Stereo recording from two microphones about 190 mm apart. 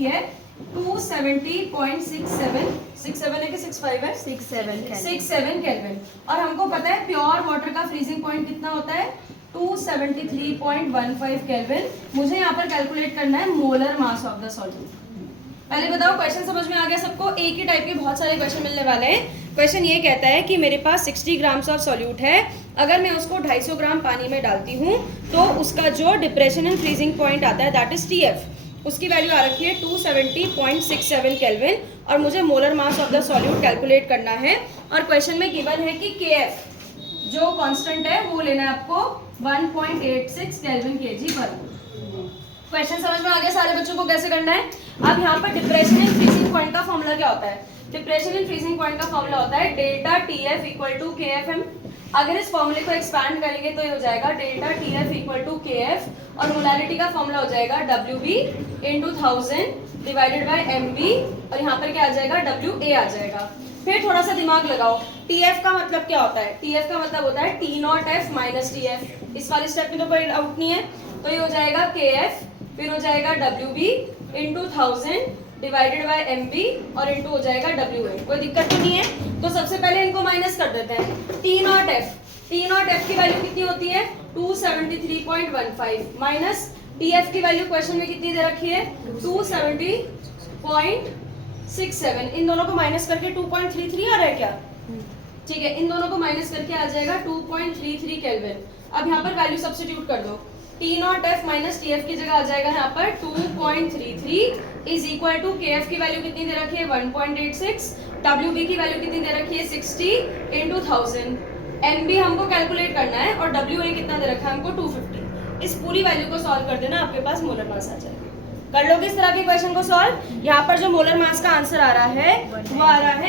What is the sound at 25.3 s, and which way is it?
A woman's voice, 40° right (ahead or behind).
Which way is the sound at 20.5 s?
35° right (ahead or behind).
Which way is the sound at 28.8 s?
50° right (ahead or behind).